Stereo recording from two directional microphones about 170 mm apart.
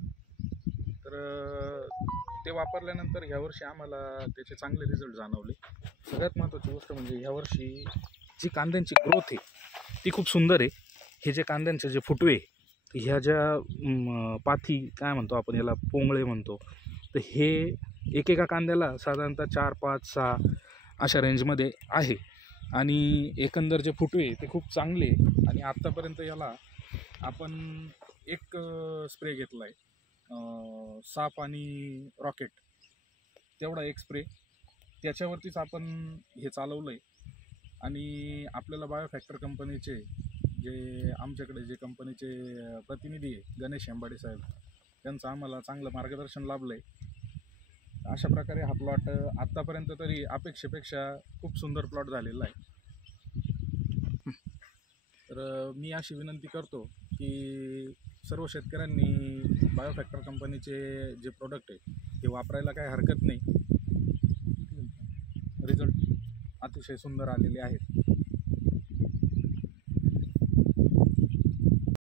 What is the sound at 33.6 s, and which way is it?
Speech, 40° right (ahead or behind).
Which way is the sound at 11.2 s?
15° left (ahead or behind).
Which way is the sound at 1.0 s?
15° right (ahead or behind).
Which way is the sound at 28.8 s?
10° right (ahead or behind).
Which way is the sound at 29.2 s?
35° right (ahead or behind).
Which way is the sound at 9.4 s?
Centre (ahead or behind).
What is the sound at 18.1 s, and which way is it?
Speech, 10° left (ahead or behind).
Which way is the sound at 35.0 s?
40° right (ahead or behind).